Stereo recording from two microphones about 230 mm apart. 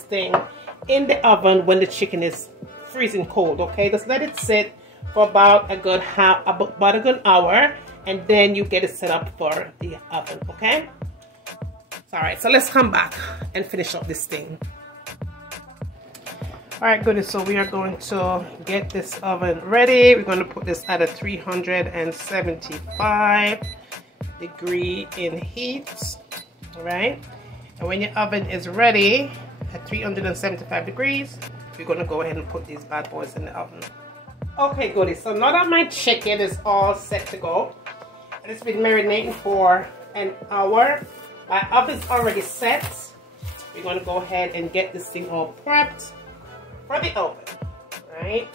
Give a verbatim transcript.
thing in the oven when the chicken is freezing cold. Okay, just let it sit for about a good half about a good hour, and then you get it set up for the oven. Okay, all right, so let's come back and finish up this thing. All right, goodness, so we are going to get this oven ready. We're going to put this at a three hundred seventy-five degree in heat. All right, and when your oven is ready at three hundred seventy-five degrees, we're going to go ahead and put these bad boys in the oven. Okay, goodies, so now that my chicken is all set to go, and it's been marinating for an hour, my oven's already set. We're going to go ahead and get this thing all prepped for the oven. Right,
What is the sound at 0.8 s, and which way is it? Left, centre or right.
Speech, right.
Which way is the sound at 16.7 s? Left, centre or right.
Centre.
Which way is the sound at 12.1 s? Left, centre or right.
Right.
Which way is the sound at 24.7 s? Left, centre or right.
Centre.